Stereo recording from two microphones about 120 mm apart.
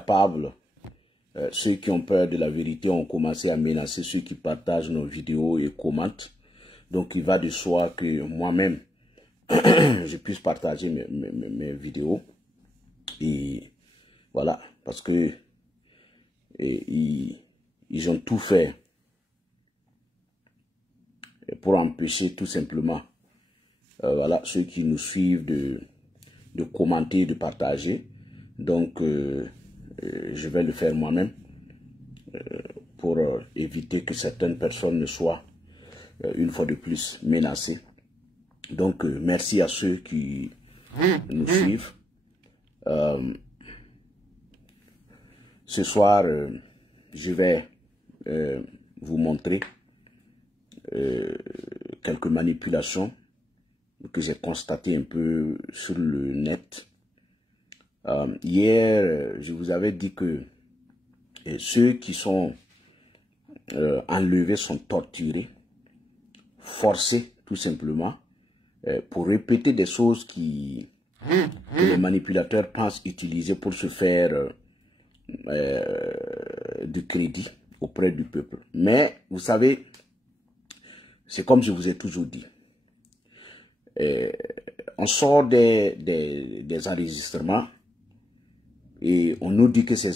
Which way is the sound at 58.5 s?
45° left (ahead or behind).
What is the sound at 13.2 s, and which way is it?
Speech, 35° left (ahead or behind).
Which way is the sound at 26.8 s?
40° left (ahead or behind).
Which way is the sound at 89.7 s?
40° left (ahead or behind).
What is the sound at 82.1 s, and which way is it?
Speech, 40° left (ahead or behind).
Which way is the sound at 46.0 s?
30° left (ahead or behind).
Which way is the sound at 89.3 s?
50° left (ahead or behind).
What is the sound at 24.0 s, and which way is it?
Speech, 40° left (ahead or behind).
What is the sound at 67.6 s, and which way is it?
Speech, 40° left (ahead or behind).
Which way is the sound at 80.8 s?
45° left (ahead or behind).